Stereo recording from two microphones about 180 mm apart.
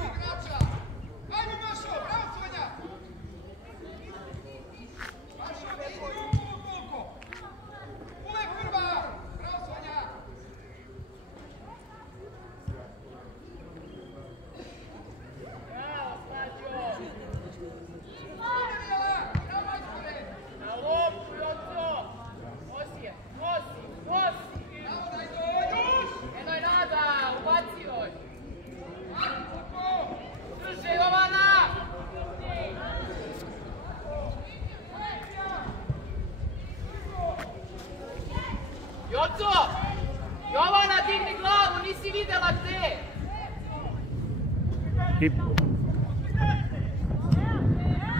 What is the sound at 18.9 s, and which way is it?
Run, 55° left (ahead or behind).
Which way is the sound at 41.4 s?
35° right (ahead or behind).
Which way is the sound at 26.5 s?
60° right (ahead or behind).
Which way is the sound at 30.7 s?
75° right (ahead or behind).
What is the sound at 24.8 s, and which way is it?
Chatter, 60° left (ahead or behind).